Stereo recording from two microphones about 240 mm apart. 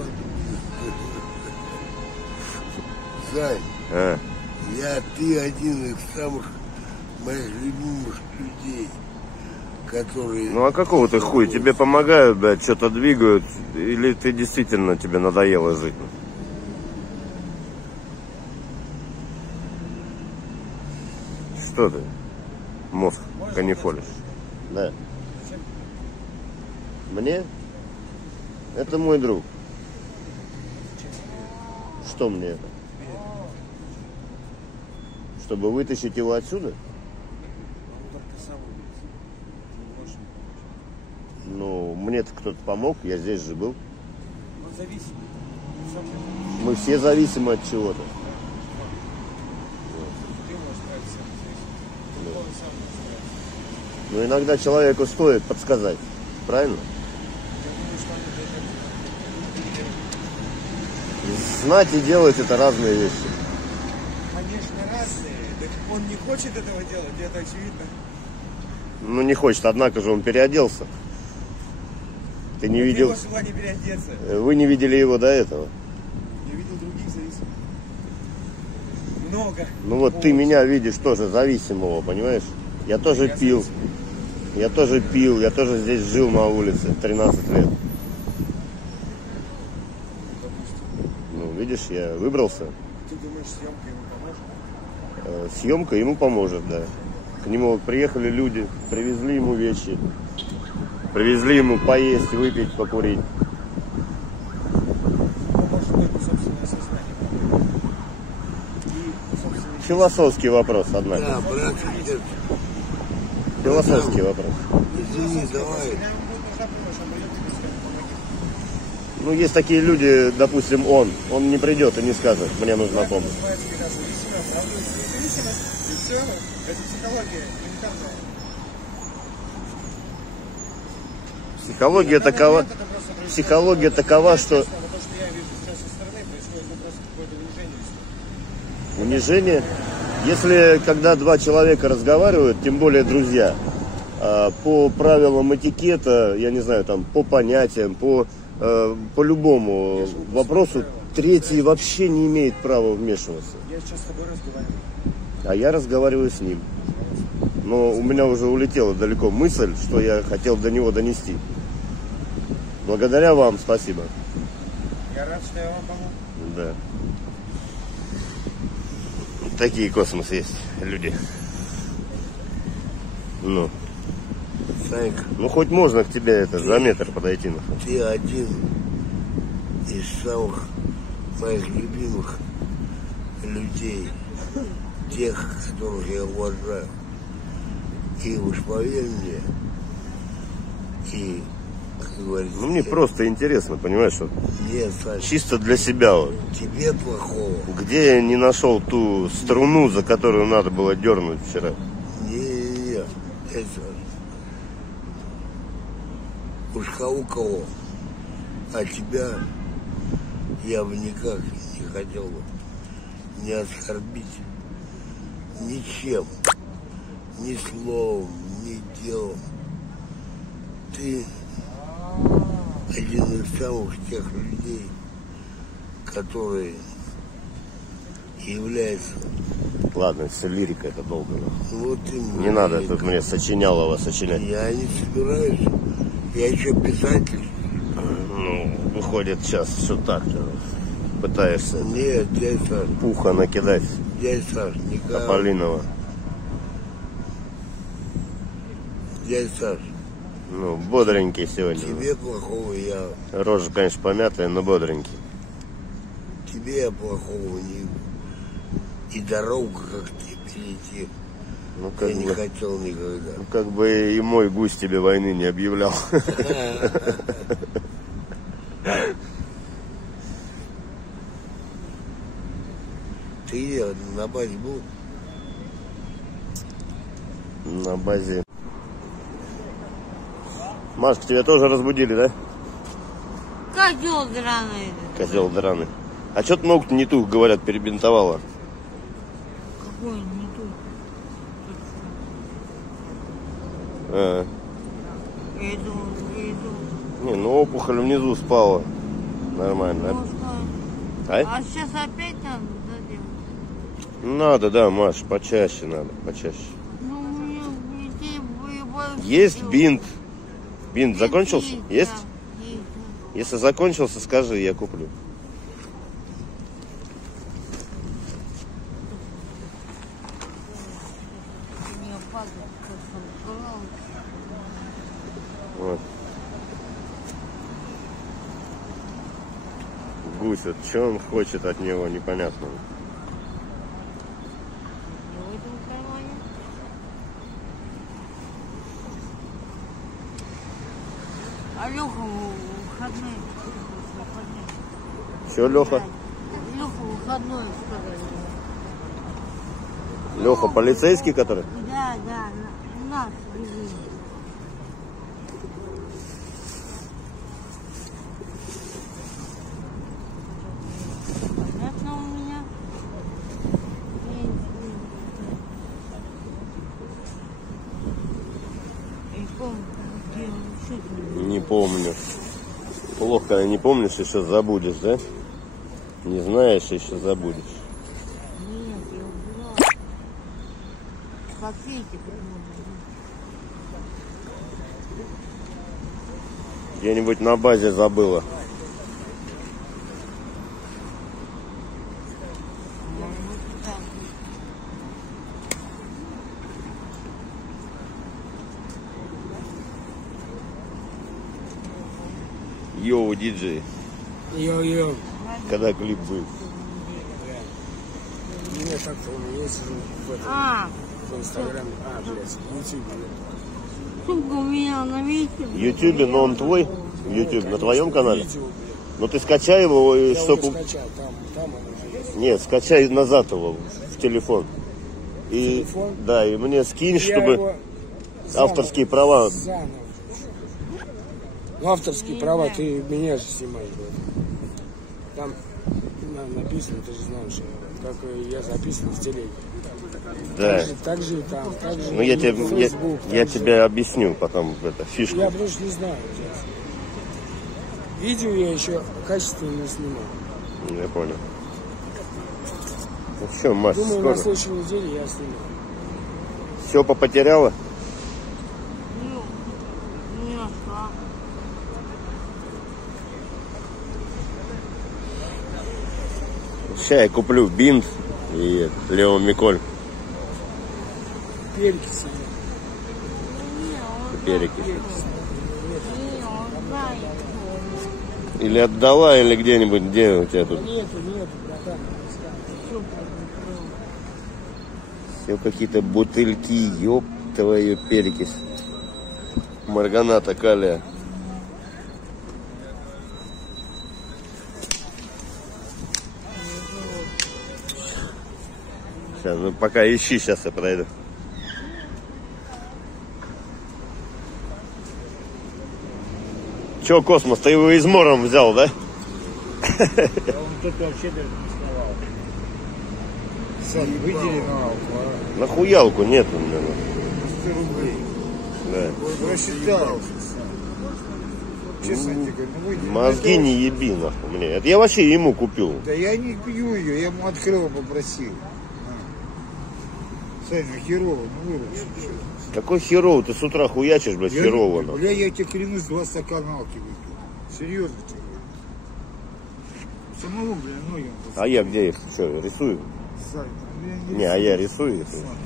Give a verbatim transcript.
Сань, а? Я, ты один из самых моих любимых людей, которые... Ну а какого ты хуй? Тебе помогают, блядь, что-то двигают? Или ты действительно, тебе надоело жить? Что ты? Мозг канифолишь? Да. Мне? Это мой друг. Что мне это? Чтобы вытащить его отсюда? Ну, мне-то кто-то помог, я здесь же был. Мы все зависимы от чего-то. Но иногда человеку стоит подсказать, правильно? Знать и делать — это разные вещи. Конечно, разные. Так он не хочет этого делать, это очевидно. Ну не хочет, однако же он переоделся. Ты не видел? Его желание переодеться. Вы не видели его до этого? Я видел других зависимых. Много. Ну вот О, ты меня видишь тоже зависимого, понимаешь? Я тоже я пил. Зависимый. Я тоже пил, я тоже здесь жил на улице тринадцать лет. Ну, видишь, я выбрался. Ты думаешь, съемка ему поможет? Съемка ему поможет, да. К нему приехали люди, привезли ему вещи, привезли ему поесть, выпить, покурить. Философский вопрос, однако. Да, брат, Философский вопрос. Извини, давай. Ну, есть такие люди, допустим, он. Он не придет и не скажет, мне нужна помощь. Психология такова, психология такова, что... Унижение? Если, когда два человека разговаривают, тем более друзья, по правилам этикета, я не знаю, там, по понятиям, по, по любому вопросу, третий вообще не имеет права вмешиваться. Я сейчас с тобой разговариваю. А я разговариваю с ним. Но у меня уже улетела далеко мысль, что я хотел до него донести. Благодаря вам, спасибо. Я рад, что я вам помог. Да. Такие космос есть люди. Ну. Санька. Ну хоть можно к тебе это ты, за метр подойти. Ну. Ты один из самых моих любимых людей, тех, которых я уважаю. И уж поверь мне, и как говорится, ну мне просто интересно, понимаешь, что нет, Саня, чисто для себя вот. Тебе плохого. Где я не нашел ту струну, за которую надо было дернуть вчера? Не-не-не, это уж кого кого, а тебя я бы никак не хотел бы не оскорбить ничем, ни словом, ни делом. Ты один из самых тех людей, которые являются... Ладно, все лирика, это долго. Вот именно. Не надо лирика. Тут мне сочинялово сочинять. Я не собираюсь. Я еще писатель. Ну, выходит сейчас все так. Пытаешься. Нет, дядь Саш. Пуха накидать. Дядь Саш, никак. Тополиного. Дядь Саш. Ну, бодренький сегодня. Тебе плохого я... Рожа, конечно, помятая, но бодренький. Тебе я плохого не... И дорогу как ты перейти. Ну, как я бы... не хотел никогда. Ну, как бы и мой гусь тебе войны не объявлял. Ты на базе был? На базе. Машка, тебя тоже разбудили, да? Козел драный. Козел драный. А что-то ногу не тух, говорят, перебинтовала. Какой не тут? А. Иду, иду. Не, ну опухоль внизу спала. Нормально. А? А сейчас опять надо доделать? Надо, да, Маш, почаще надо, почаще. Ну, иди, есть бинт. Бинт есть, закончился? Есть? есть? Да, есть да. Если закончился, скажи, я куплю. Вот. Гусь, вот что он хочет от него, непонятно. А Леха выходной. Что, Леха? Леха выходной сказали. Леха полицейский, который? Да, да, наш. Понятно у меня. Не помню. Плохо не помнишь, еще забудешь, да? Не знаешь, еще забудешь. Нет, я убрала. Пакетик. Где-нибудь на базе забыла. Йоу, диджей. Йоу-йоу. Когда клип будет? Нет, так-то у меня есть в этом, а, в Инстаграме. А, блядь, в Ютубе. Сколько у меня на месте? В Ютубе, но он твой? В Ютубе, на твоем канале? Ну ты скачай его, и чтобы... Скачал, там, там он уже есть. Нет, скачай назад его в телефон. И, телефон? Да, и мне скинь, я чтобы авторские права... Заново. Ну, авторские не права, знаю. Ты меня же снимаешь. Там написано, ты же знаешь, как я записан в телеге. Да. Так же, так же там, так же. Ну, я, тебе, Facebook, я, я же... тебе объясню потом это, фишку. Я просто не знаю. Видео я еще качественно не снимаю. Я понял. Ну что, Маш, думаю, скоро. На следующей неделе я снимаю. Все попотеряла? Сейчас я куплю бинт и Леон Миколь. Перекись. Перекись. Или отдала, или где-нибудь, где у тебя тут? Нету, нету, братан. Все какие-то бутыльки, ёб твою перекись. Марганата калия. Сейчас, ну пока ищи, сейчас я подойду. Че, Космос, ты его измором взял, да? Он тут вообще даже не сновал. Все, не выдели на алку, а? На хуялку нет у меня. сто рублей. Да. Рассчитался. Честно тебе говорю, ну, мозги не еби, нахуй, мне. Это я вообще ему купил. Да я не пью ее, я ему открыл, попросил. Саня, херово, ну выручи. Какой херово? Ты с утра хуячишь, блядь, я херово. Не, бля, я тебе клянусь, два стакана алки выпил. Серьезно тебе говорю. Самого, бля, ноги. А я где их? Что, рисую? Саня, не, не, а я рисую их?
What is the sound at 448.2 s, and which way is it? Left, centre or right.
Speech, right.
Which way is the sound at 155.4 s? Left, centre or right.
Centre.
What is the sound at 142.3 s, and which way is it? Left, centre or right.
Speech, centre.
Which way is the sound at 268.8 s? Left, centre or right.
Centre.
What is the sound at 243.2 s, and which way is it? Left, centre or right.
Speech, centre.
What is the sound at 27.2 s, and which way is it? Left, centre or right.
Speech, centre.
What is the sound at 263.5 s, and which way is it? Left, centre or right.
Speech, centre.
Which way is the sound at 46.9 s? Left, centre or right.
Centre.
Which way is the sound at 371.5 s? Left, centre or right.
Left.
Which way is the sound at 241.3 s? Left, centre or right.
Centre.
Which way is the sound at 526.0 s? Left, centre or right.
Right.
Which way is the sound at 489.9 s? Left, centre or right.
Centre.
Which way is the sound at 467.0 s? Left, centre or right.
Centre.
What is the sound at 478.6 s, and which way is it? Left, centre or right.
Speech, centre.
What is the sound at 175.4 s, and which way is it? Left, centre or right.
Speech, left.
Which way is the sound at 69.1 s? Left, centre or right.
Centre.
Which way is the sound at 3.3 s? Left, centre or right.
Centre.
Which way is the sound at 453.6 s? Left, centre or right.
Centre.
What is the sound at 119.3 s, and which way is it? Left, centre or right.
Speech, centre.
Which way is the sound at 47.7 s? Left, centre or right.
Right.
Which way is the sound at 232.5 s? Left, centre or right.
Centre.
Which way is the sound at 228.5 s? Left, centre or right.
Centre.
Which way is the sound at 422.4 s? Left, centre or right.
Centre.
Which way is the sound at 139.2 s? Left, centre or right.
Centre.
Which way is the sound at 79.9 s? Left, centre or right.
Centre.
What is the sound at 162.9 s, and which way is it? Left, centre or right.
Speech, centre.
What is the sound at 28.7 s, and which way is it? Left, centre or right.
Speech, centre.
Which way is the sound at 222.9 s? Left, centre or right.
Centre.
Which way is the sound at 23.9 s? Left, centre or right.
Centre.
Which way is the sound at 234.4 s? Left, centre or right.
Centre.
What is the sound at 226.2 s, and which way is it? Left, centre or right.
Speech, centre.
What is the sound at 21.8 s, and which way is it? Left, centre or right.
A man's voice, centre.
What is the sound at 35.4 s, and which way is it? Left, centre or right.
Speech, centre.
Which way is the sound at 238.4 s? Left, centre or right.
Centre.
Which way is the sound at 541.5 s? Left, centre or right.
Centre.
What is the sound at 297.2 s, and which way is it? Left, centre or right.
Speech, centre.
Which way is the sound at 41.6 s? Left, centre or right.
Centre.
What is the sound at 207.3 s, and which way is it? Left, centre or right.
Speech, centre.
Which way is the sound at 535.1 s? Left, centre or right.
Right.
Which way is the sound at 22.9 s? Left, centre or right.
Centre.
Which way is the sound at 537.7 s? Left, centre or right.
Right.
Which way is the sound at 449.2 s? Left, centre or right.
Centre.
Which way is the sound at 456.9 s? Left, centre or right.
Centre.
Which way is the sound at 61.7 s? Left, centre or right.
Centre.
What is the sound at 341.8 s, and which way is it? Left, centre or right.
Speech, centre.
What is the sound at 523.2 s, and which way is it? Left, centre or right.
Speech, centre.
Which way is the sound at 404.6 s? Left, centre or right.
Right.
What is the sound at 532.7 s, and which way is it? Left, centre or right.
Speech, centre.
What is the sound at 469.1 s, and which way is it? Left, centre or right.
Speech, left.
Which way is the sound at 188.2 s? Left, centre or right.
Centre.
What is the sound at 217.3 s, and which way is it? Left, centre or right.
Speech, centre.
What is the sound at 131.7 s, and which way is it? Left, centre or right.
Speech, centre.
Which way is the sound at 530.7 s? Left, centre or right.
Right.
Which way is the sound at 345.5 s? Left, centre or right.
Centre.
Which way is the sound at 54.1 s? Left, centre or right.
Centre.